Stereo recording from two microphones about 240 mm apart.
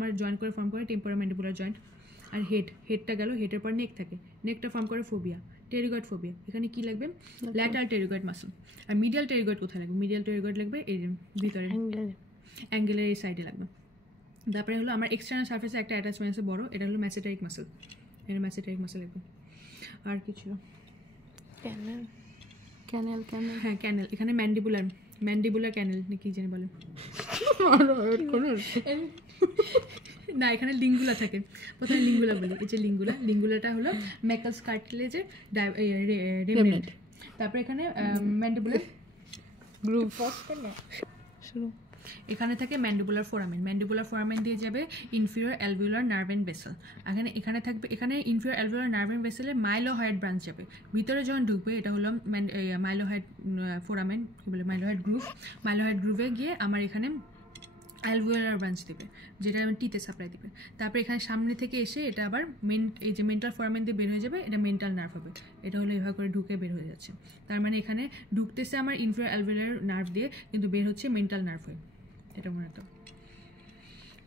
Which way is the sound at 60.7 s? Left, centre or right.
Right.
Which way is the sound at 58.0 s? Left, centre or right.
Right.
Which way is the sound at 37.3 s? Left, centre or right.
Right.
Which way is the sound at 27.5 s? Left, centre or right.
Right.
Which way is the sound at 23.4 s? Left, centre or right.
Right.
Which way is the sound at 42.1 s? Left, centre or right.
Right.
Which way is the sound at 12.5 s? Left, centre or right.
Right.